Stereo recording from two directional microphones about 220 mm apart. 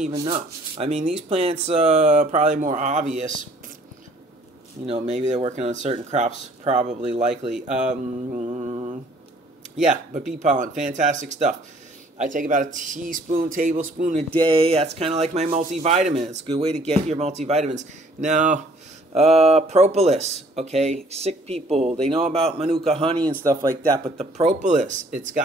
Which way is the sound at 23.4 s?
15° right (ahead or behind).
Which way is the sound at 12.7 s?
35° right (ahead or behind).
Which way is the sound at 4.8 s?
30° right (ahead or behind).